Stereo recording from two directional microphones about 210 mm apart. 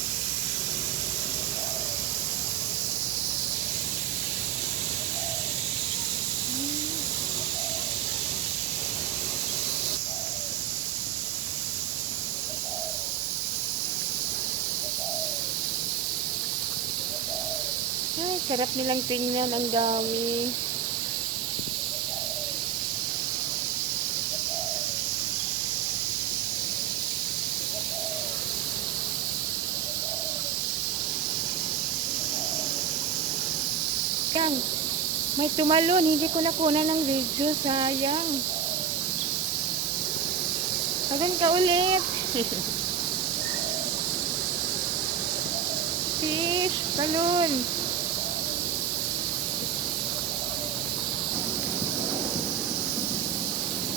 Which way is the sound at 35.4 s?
20° right (ahead or behind).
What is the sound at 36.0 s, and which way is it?
Speech, 25° right (ahead or behind).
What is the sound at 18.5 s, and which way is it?
Speech, 20° right (ahead or behind).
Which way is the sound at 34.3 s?
20° right (ahead or behind).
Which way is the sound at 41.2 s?
20° right (ahead or behind).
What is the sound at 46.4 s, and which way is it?
Speech, 20° right (ahead or behind).